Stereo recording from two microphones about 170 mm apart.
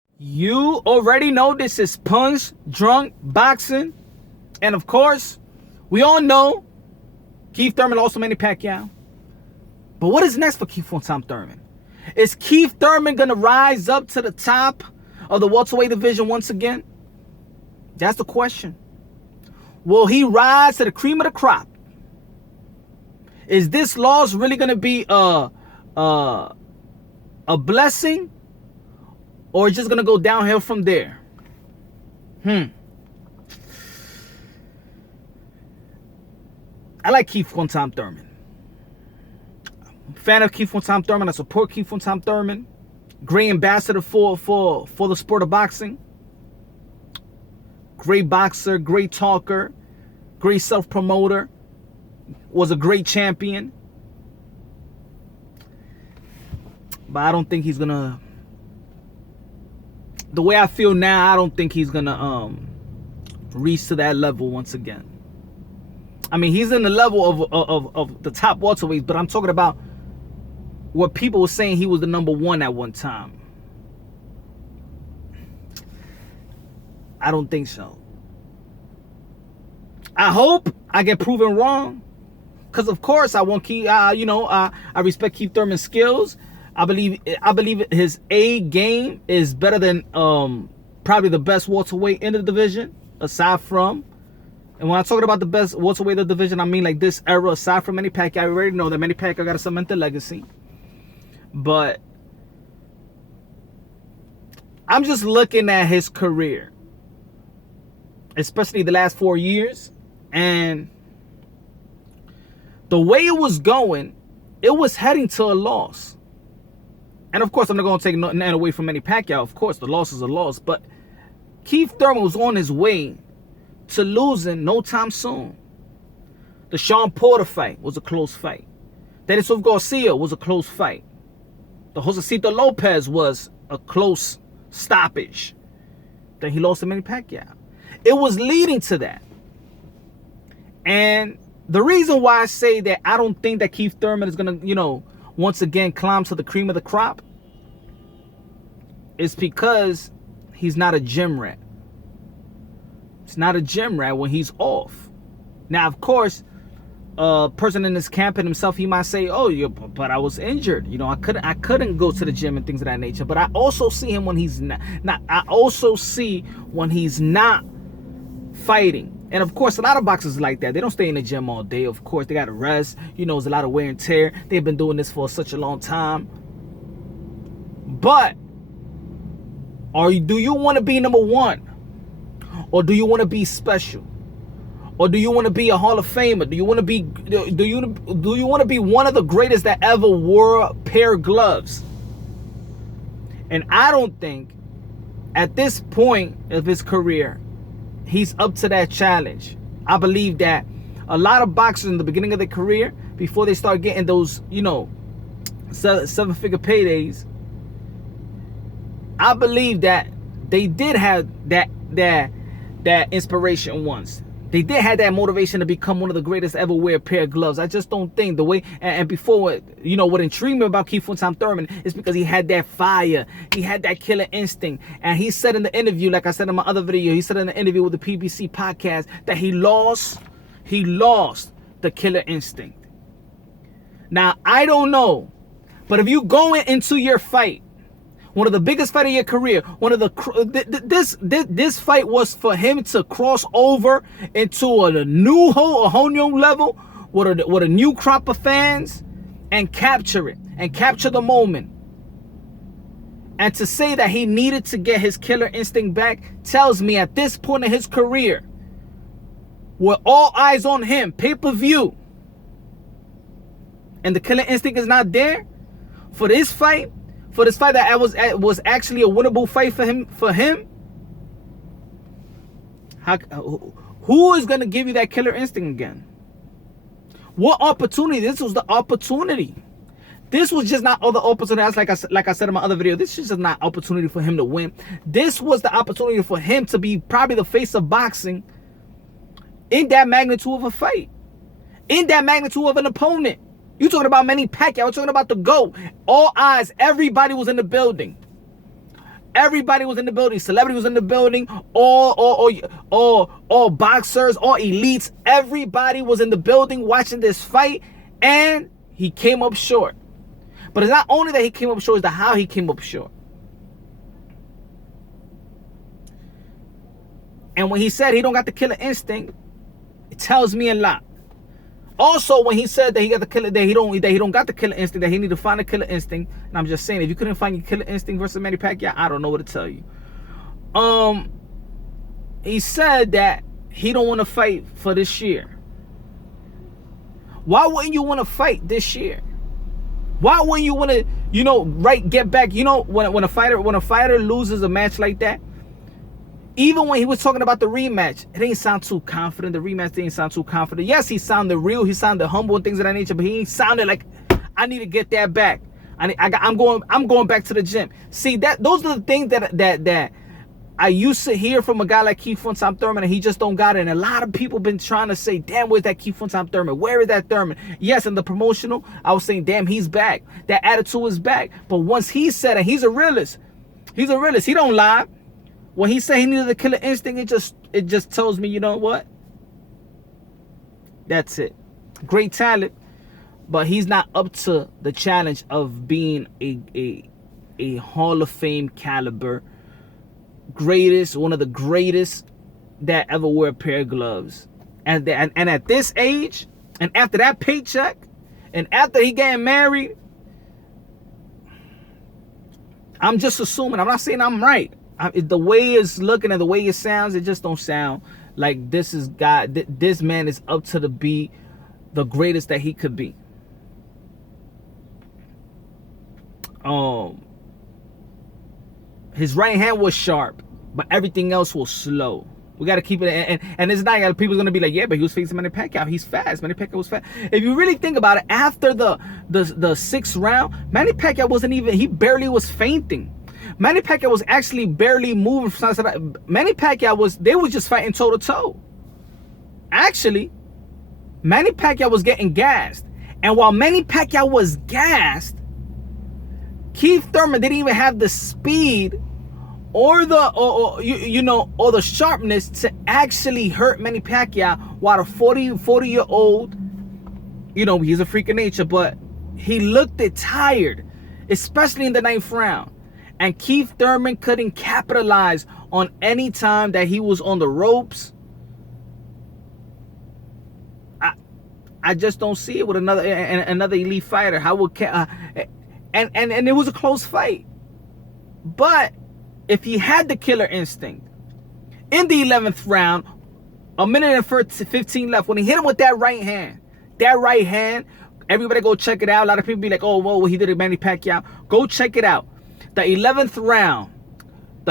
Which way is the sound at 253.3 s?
15° right (ahead or behind).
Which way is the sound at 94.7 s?
10° right (ahead or behind).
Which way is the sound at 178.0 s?
15° right (ahead or behind).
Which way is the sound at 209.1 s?
10° right (ahead or behind).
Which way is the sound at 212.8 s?
25° right (ahead or behind).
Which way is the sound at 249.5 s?
10° right (ahead or behind).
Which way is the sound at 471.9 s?
10° right (ahead or behind).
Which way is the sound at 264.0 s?
15° right (ahead or behind).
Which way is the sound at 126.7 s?
10° right (ahead or behind).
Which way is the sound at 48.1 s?
10° right (ahead or behind).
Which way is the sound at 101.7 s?
10° right (ahead or behind).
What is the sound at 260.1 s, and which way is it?
Speech, 15° right (ahead or behind).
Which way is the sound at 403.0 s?
10° right (ahead or behind).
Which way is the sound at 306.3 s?
15° right (ahead or behind).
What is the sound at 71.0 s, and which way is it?
Speech, 10° right (ahead or behind).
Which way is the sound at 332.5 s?
10° right (ahead or behind).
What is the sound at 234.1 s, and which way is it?
Speech, 10° right (ahead or behind).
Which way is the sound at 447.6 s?
10° right (ahead or behind).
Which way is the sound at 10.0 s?
15° right (ahead or behind).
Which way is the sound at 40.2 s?
10° right (ahead or behind).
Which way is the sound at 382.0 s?
15° right (ahead or behind).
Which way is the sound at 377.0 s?
15° right (ahead or behind).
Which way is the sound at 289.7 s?
10° right (ahead or behind).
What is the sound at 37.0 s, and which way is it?
Speech, 10° right (ahead or behind).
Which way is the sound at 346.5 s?
15° right (ahead or behind).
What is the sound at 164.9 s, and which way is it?
Speech, 10° right (ahead or behind).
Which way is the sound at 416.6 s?
10° right (ahead or behind).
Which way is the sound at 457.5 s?
10° right (ahead or behind).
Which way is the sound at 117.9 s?
10° right (ahead or behind).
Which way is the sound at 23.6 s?
15° right (ahead or behind).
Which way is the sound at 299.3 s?
10° right (ahead or behind).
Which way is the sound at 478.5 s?
15° right (ahead or behind).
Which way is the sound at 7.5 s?
15° right (ahead or behind).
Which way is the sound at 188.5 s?
20° right (ahead or behind).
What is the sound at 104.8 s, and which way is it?
Speech, 10° right (ahead or behind).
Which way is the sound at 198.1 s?
15° right (ahead or behind).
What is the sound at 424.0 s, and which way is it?
A man's voice, 15° right (ahead or behind).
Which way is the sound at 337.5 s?
15° right (ahead or behind).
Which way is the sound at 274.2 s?
15° right (ahead or behind).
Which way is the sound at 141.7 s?
15° right (ahead or behind).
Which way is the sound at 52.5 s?
15° right (ahead or behind).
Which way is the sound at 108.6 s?
10° right (ahead or behind).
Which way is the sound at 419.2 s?
15° right (ahead or behind).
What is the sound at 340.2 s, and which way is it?
Speech, 15° right (ahead or behind).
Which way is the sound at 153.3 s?
10° right (ahead or behind).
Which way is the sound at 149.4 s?
10° right (ahead or behind).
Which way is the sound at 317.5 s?
10° right (ahead or behind).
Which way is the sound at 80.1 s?
10° right (ahead or behind).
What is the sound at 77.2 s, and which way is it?
Speech, 15° right (ahead or behind).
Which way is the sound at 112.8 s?
15° right (ahead or behind).